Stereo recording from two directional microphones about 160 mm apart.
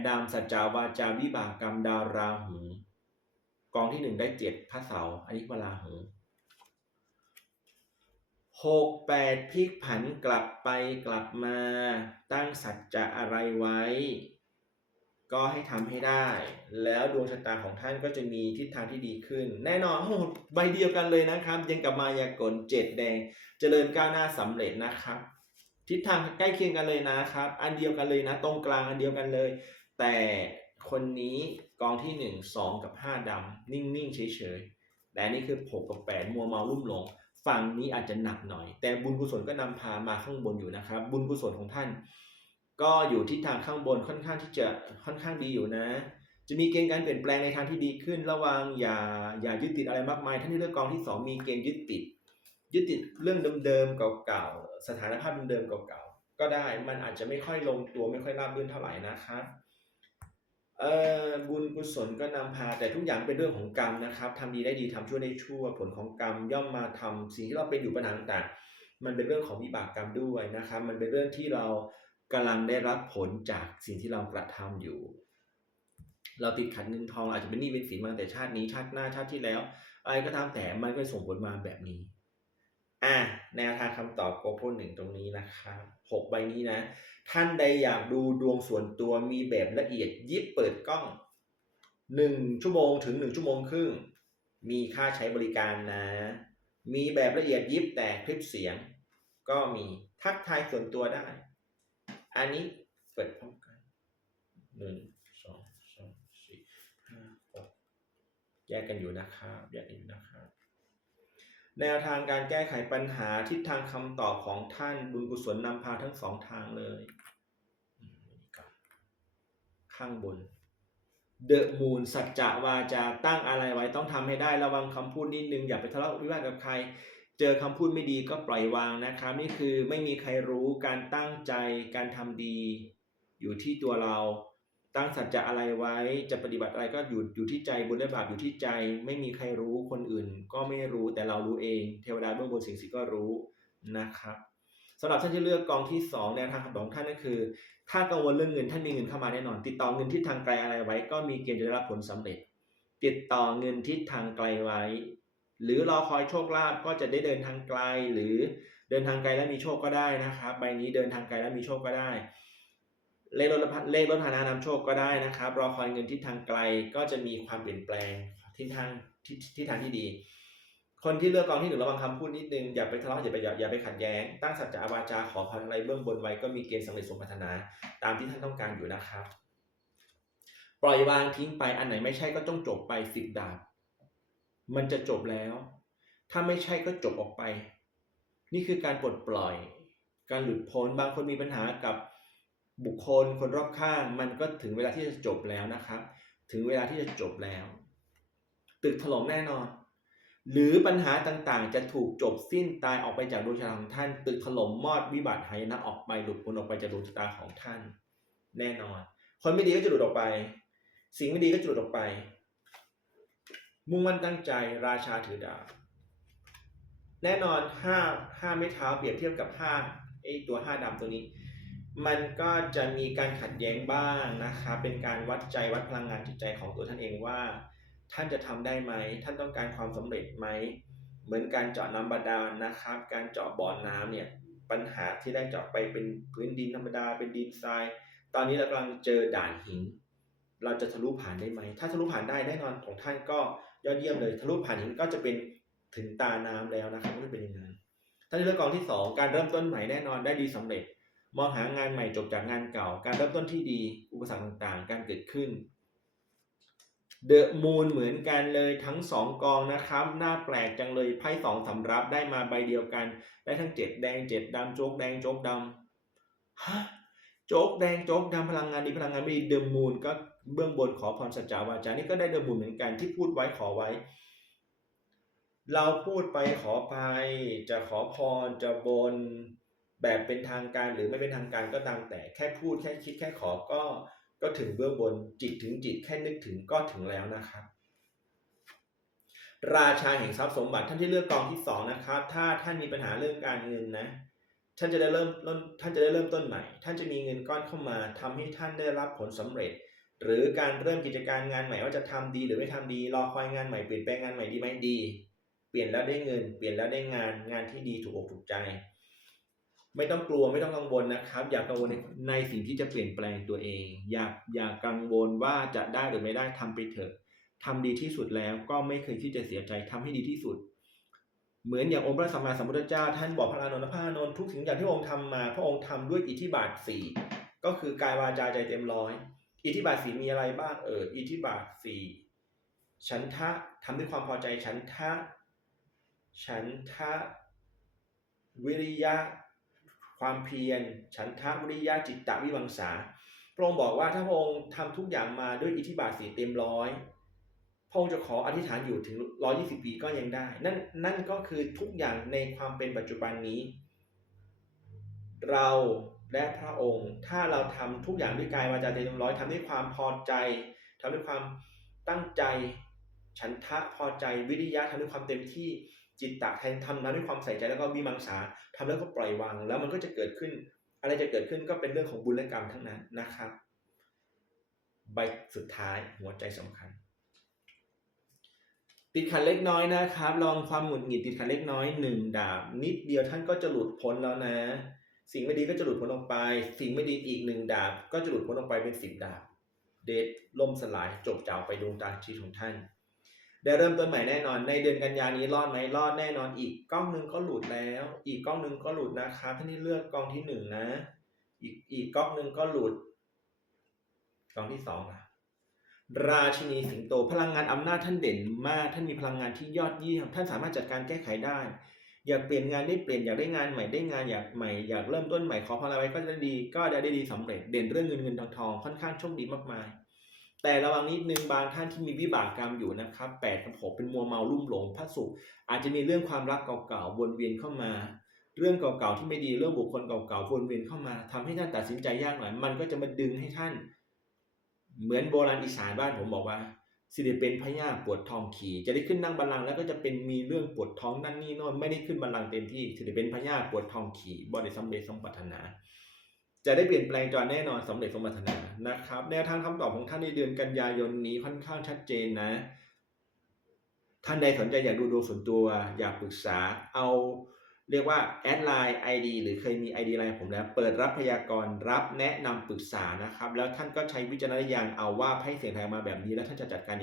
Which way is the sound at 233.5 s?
25° left (ahead or behind).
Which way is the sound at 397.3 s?
25° left (ahead or behind).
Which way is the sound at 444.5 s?
25° left (ahead or behind).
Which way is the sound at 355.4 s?
20° left (ahead or behind).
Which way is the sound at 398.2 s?
20° left (ahead or behind).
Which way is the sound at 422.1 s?
25° left (ahead or behind).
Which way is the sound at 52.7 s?
25° left (ahead or behind).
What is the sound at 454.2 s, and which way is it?
Speech, 25° left (ahead or behind).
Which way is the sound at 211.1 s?
20° left (ahead or behind).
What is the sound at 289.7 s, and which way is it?
Speech, 25° left (ahead or behind).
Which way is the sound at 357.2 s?
20° left (ahead or behind).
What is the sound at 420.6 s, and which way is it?
Speech, 20° left (ahead or behind).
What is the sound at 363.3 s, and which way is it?
Speech, 20° left (ahead or behind).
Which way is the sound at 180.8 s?
30° left (ahead or behind).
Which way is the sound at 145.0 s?
25° left (ahead or behind).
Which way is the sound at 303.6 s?
20° left (ahead or behind).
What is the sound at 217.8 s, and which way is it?
Speech, 20° left (ahead or behind).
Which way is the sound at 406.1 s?
25° left (ahead or behind).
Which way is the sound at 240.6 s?
25° left (ahead or behind).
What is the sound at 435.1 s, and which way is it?
Speech, 25° left (ahead or behind).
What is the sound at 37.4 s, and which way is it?
Speech, 25° left (ahead or behind).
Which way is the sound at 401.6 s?
20° left (ahead or behind).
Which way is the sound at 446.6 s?
25° left (ahead or behind).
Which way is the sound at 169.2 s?
25° left (ahead or behind).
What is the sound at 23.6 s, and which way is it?
Speech, 25° left (ahead or behind).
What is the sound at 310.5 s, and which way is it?
Speech, 25° left (ahead or behind).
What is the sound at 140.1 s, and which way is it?
Speech, 25° left (ahead or behind).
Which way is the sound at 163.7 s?
25° left (ahead or behind).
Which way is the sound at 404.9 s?
25° left (ahead or behind).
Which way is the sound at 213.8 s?
25° left (ahead or behind).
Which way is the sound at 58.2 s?
20° left (ahead or behind).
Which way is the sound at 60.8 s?
20° left (ahead or behind).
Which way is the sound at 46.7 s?
25° left (ahead or behind).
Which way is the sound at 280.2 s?
25° left (ahead or behind).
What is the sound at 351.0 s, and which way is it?
Speech, 20° left (ahead or behind).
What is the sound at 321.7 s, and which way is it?
Speech, 25° left (ahead or behind).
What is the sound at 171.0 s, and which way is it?
A man's voice, 25° left (ahead or behind).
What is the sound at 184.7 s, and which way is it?
A man's voice, 25° left (ahead or behind).